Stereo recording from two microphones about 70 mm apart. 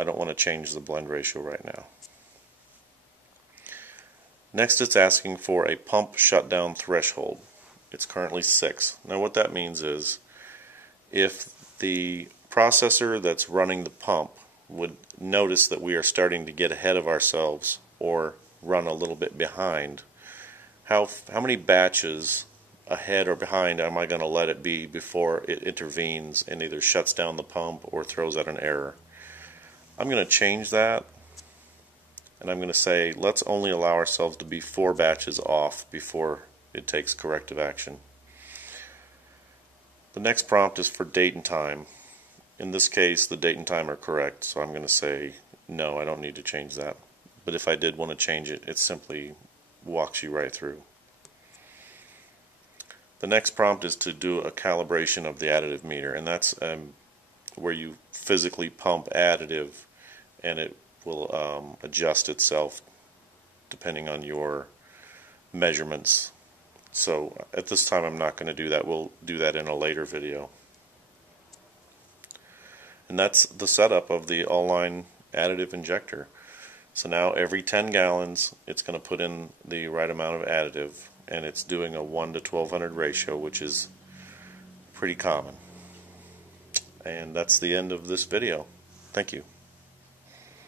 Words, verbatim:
I don't want to change the blend ratio right now. Next, it's asking for a pump shutdown threshold. It's currently six. Now what that means is if the processor that's running the pump would notice that we are starting to get ahead of ourselves or run a little bit behind, how, how many batches ahead or behind am I going to let it be before it intervenes and either shuts down the pump or throws out an error? I'm going to change that, and I'm going to say let's only allow ourselves to be four batches off before it takes corrective action. The next prompt is for date and time. In this case, the date and time are correct, so I'm going to say no, I don't need to change that. But if I did want to change it, it simply walks you right through. The next prompt is to do a calibration of the additive meter, and that's um, where you physically pump additive and it will um, adjust itself depending on your measurements. So at this time I'm not going to do that. We'll do that in a later video. And that's the setup of the All-Line additive injector. So now every ten gallons it's going to put in the right amount of additive, and it's doing a one to twelve hundred ratio, which is pretty common. And that's the end of this video. Thank you.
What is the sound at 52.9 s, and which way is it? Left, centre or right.
Speech, right.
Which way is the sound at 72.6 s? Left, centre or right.
Right.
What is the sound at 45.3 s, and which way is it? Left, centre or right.
Speech, right.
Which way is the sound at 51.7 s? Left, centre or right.
Right.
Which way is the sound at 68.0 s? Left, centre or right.
Right.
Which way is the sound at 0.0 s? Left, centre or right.
Right.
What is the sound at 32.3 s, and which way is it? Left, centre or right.
Speech, right.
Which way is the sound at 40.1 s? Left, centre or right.
Right.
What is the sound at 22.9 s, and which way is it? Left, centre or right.
Speech, right.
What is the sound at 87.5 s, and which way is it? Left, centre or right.
Speech, right.